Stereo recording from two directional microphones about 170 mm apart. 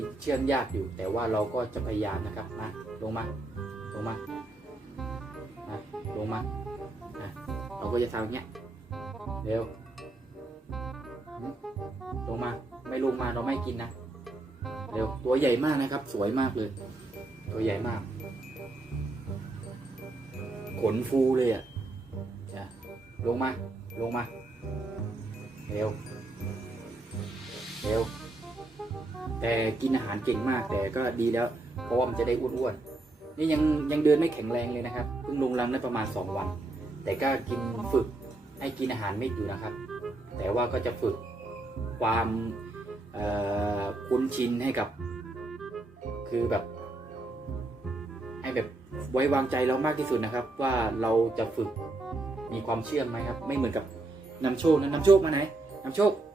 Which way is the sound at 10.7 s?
Centre (ahead or behind).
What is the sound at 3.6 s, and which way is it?
Music, centre (ahead or behind).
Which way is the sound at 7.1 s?
Centre (ahead or behind).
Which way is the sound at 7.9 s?
15° right (ahead or behind).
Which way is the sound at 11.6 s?
Centre (ahead or behind).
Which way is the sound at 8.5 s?
Centre (ahead or behind).